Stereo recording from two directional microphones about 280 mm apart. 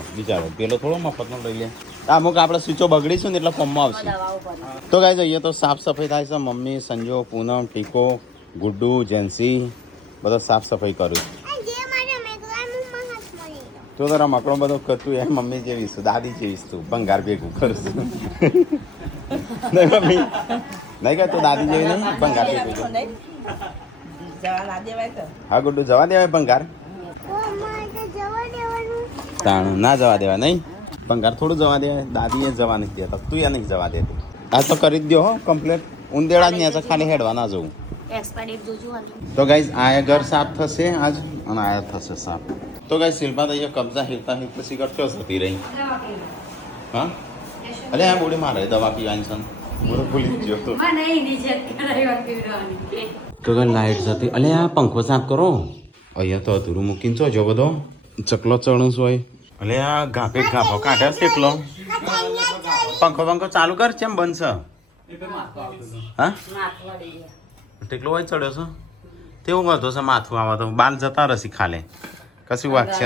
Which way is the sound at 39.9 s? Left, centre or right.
Centre.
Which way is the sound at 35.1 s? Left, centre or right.
Left.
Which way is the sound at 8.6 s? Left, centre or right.
Left.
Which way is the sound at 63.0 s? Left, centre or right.
Centre.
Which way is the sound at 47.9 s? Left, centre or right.
Centre.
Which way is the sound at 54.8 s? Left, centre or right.
Centre.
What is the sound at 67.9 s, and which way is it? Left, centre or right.
A man's voice, centre.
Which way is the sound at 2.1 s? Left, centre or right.
Centre.